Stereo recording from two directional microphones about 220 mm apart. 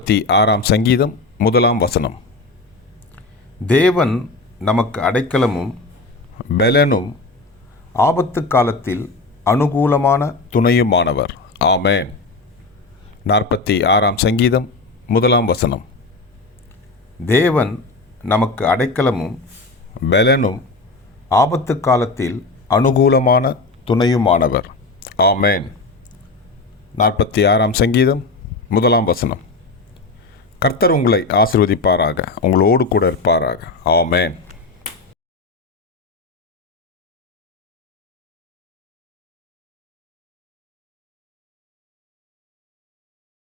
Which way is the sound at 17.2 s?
10° left (ahead or behind).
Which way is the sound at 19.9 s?
50° left (ahead or behind).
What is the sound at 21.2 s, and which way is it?
A man's voice, 15° left (ahead or behind).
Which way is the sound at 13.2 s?
50° left (ahead or behind).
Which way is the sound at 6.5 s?
45° left (ahead or behind).